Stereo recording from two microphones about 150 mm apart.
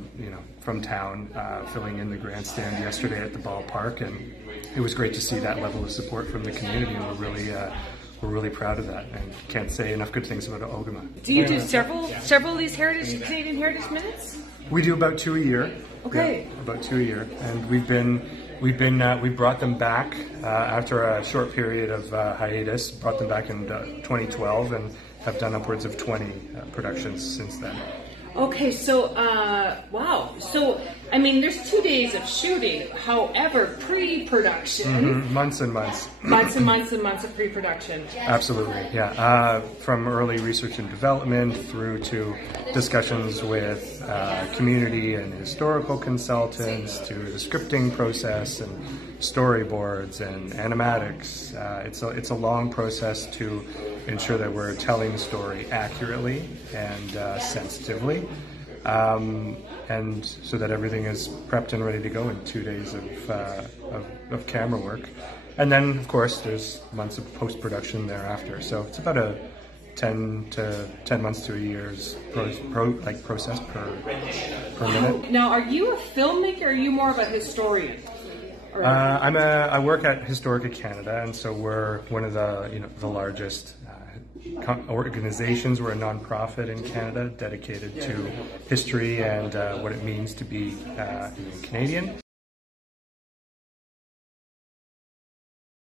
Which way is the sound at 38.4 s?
25° left (ahead or behind).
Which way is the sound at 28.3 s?
40° right (ahead or behind).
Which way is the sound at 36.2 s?
35° right (ahead or behind).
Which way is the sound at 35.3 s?
25° left (ahead or behind).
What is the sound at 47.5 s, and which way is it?
Speech, 25° left (ahead or behind).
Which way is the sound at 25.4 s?
15° left (ahead or behind).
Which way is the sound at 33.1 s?
35° right (ahead or behind).